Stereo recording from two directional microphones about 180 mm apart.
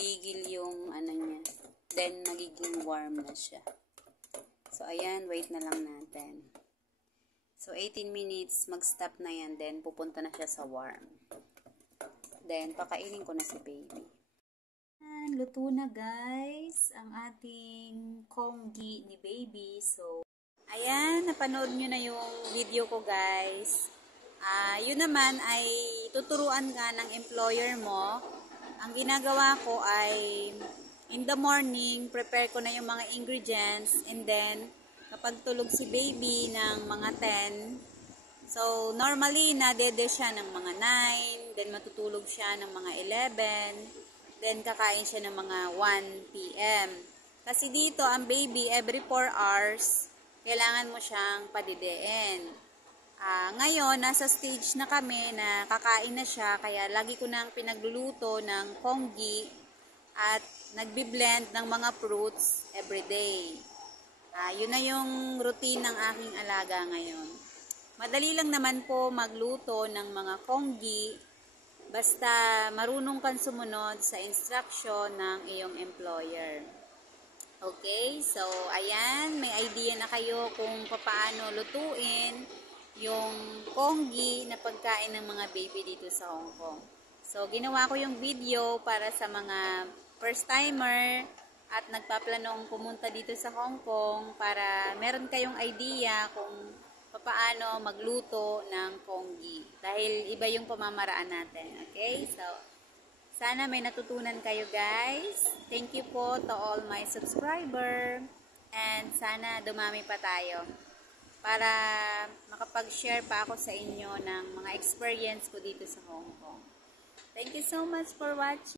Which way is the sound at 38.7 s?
15° right (ahead or behind).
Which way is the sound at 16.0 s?
50° right (ahead or behind).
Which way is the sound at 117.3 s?
15° right (ahead or behind).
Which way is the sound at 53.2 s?
10° right (ahead or behind).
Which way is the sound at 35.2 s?
15° right (ahead or behind).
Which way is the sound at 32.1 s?
15° right (ahead or behind).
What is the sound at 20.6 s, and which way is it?
Speech, 15° right (ahead or behind).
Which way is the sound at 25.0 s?
15° right (ahead or behind).